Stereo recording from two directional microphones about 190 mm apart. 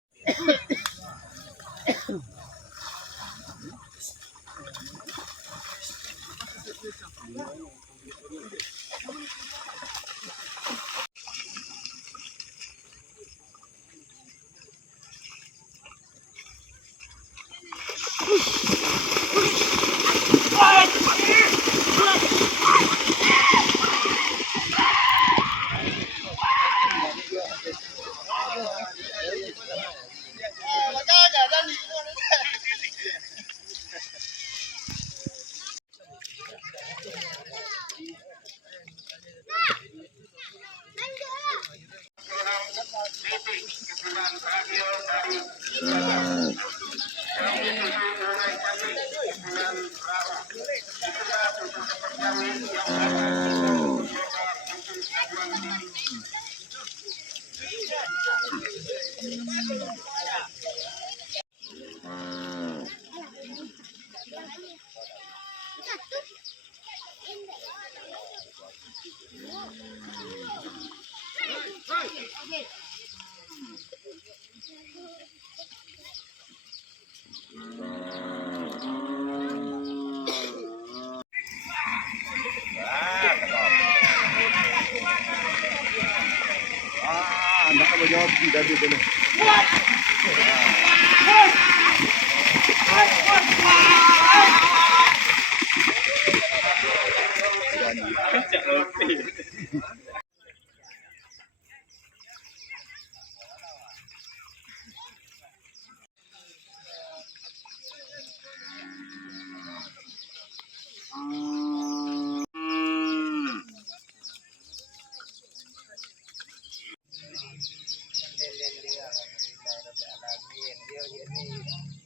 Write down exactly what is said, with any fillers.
Jawab tidak di sini.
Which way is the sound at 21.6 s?
5° right (ahead or behind).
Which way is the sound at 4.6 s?
25° right (ahead or behind).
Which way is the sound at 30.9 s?
25° right (ahead or behind).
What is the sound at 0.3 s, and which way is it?
Cough, 40° right (ahead or behind).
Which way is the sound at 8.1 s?
25° right (ahead or behind).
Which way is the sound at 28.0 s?
5° right (ahead or behind).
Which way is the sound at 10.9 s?
10° right (ahead or behind).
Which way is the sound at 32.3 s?
15° right (ahead or behind).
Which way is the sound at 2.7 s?
25° right (ahead or behind).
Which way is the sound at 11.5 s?
5° right (ahead or behind).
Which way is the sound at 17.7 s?
5° right (ahead or behind).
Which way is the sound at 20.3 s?
Centre (ahead or behind).